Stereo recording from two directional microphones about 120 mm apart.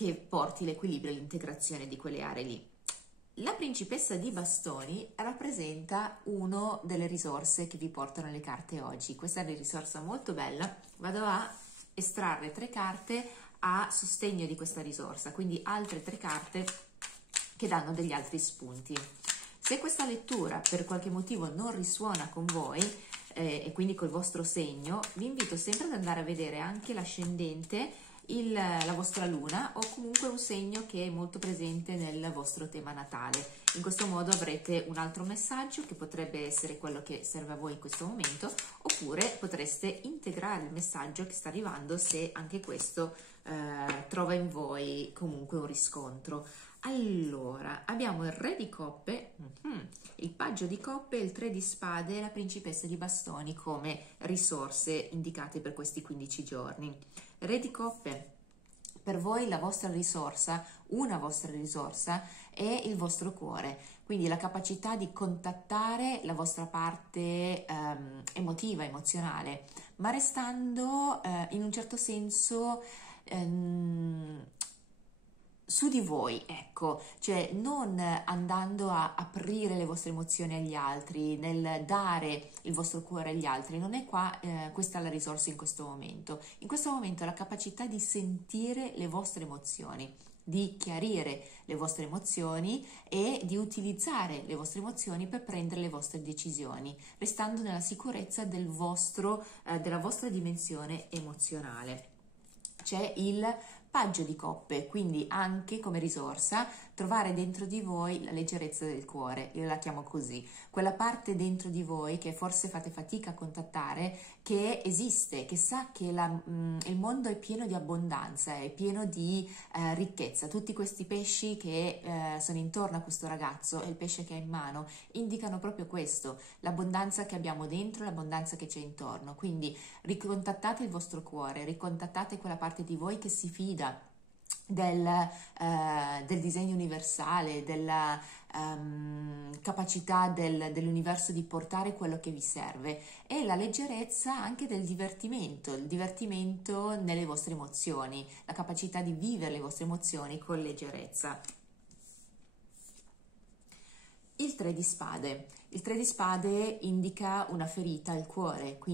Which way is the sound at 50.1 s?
10° left (ahead or behind).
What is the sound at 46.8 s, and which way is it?
Speech, 10° left (ahead or behind).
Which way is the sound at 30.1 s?
10° left (ahead or behind).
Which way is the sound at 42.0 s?
5° left (ahead or behind).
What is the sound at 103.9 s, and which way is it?
A woman's voice, 25° left (ahead or behind).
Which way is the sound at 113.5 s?
25° left (ahead or behind).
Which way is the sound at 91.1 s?
20° left (ahead or behind).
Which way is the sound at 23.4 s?
10° left (ahead or behind).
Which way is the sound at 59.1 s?
30° left (ahead or behind).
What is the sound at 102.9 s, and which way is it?
Speech, 10° left (ahead or behind).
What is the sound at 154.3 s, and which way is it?
A woman's voice, 30° left (ahead or behind).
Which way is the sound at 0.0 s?
15° left (ahead or behind).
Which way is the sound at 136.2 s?
25° left (ahead or behind).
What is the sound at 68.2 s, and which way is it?
A woman's voice, 25° left (ahead or behind).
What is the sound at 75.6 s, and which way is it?
A woman's voice, 25° left (ahead or behind).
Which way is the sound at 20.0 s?
5° left (ahead or behind).